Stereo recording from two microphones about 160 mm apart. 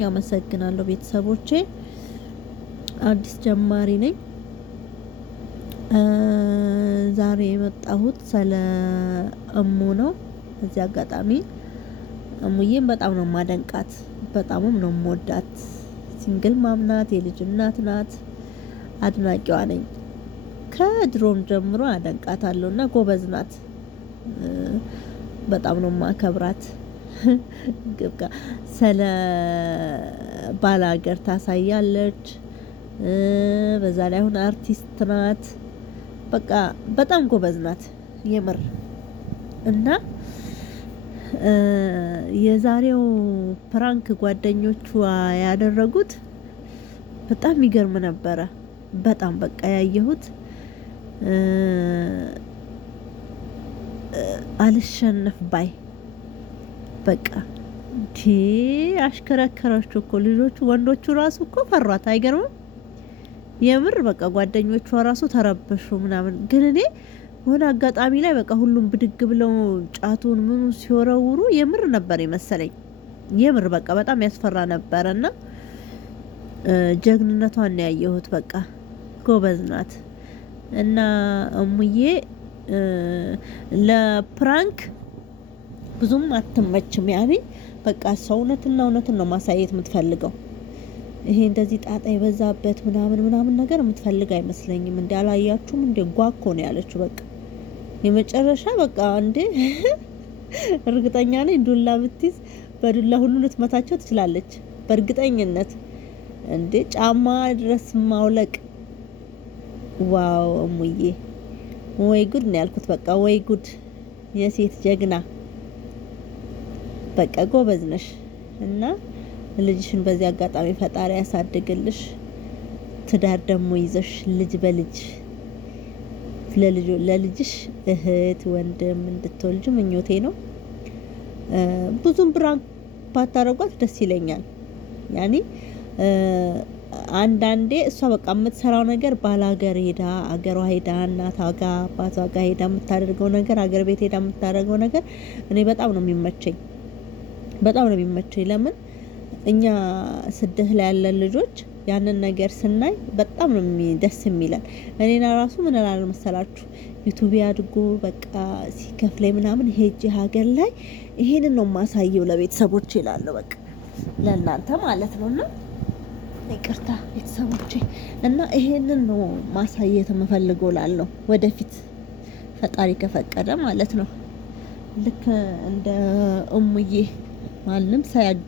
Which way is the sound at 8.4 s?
40° left (ahead or behind).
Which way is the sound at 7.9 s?
85° left.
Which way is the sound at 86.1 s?
35° left (ahead or behind).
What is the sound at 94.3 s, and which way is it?
A woman's voice, 25° left (ahead or behind).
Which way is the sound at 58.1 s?
40° left (ahead or behind).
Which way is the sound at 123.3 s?
90° left.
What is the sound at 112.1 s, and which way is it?
Speech, 25° left (ahead or behind).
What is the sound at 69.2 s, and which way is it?
Speech, 80° left.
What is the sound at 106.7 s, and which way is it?
A woman's voice, 25° left (ahead or behind).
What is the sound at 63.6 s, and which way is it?
Speech, 45° left (ahead or behind).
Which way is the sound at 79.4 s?
45° left (ahead or behind).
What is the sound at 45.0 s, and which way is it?
Speech, 40° left (ahead or behind).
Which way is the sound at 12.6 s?
30° left (ahead or behind).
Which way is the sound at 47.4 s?
45° left (ahead or behind).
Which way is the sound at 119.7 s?
25° left (ahead or behind).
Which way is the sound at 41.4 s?
40° left (ahead or behind).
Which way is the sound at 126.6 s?
75° left (ahead or behind).